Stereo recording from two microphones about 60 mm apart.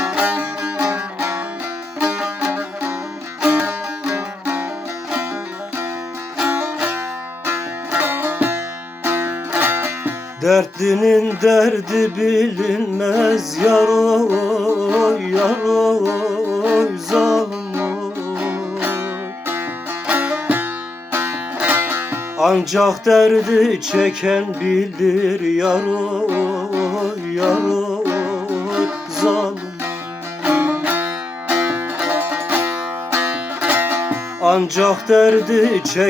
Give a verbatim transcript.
Dertlinin derdi bilinmez yar oy, yar oy, zalim oy. Ancak derdi çeken bilir yar oy, yar oy, zalim. Ancak derdi çeken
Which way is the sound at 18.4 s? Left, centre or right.
Right.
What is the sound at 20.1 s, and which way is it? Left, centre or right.
Music, right.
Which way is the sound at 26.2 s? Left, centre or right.
Right.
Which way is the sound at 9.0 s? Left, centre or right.
Right.